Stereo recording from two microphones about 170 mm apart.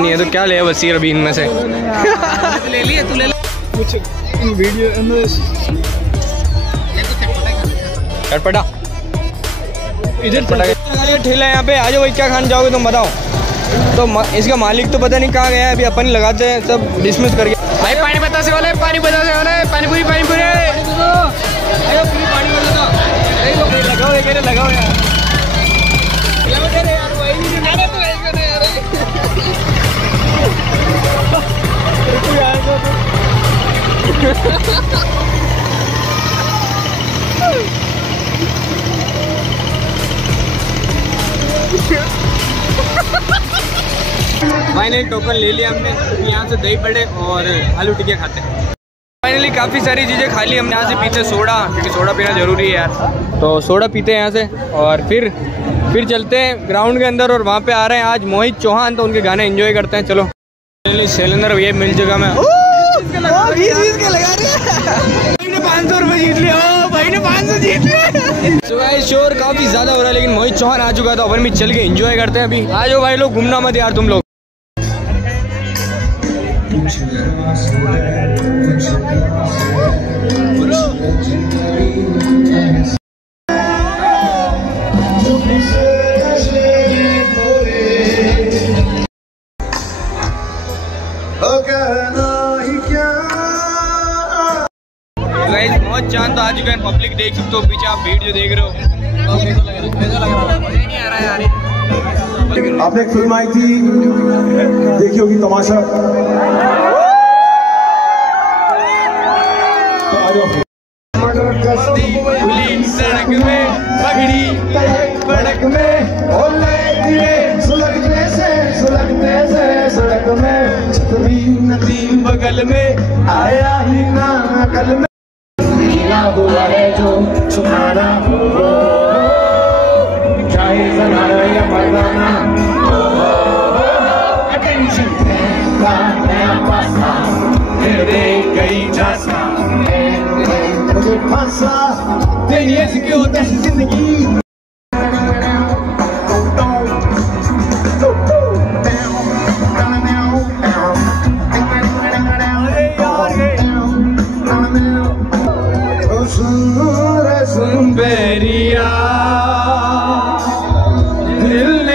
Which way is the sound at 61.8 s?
10° left (ahead or behind).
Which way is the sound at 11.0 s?
20° left (ahead or behind).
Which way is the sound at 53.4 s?
10° left (ahead or behind).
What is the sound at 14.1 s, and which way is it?
Speech, 5° right (ahead or behind).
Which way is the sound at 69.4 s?
35° left (ahead or behind).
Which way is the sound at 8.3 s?
5° left (ahead or behind).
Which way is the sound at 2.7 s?
90° right.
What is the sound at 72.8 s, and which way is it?
Speech, centre (ahead or behind).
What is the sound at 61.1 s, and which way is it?
Speech, 15° left (ahead or behind).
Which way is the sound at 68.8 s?
30° left (ahead or behind).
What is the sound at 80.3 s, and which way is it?
Music, 65° right (ahead or behind).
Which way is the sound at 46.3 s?
25° right (ahead or behind).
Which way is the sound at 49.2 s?
5° right (ahead or behind).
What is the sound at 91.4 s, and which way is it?
Music, 15° right (ahead or behind).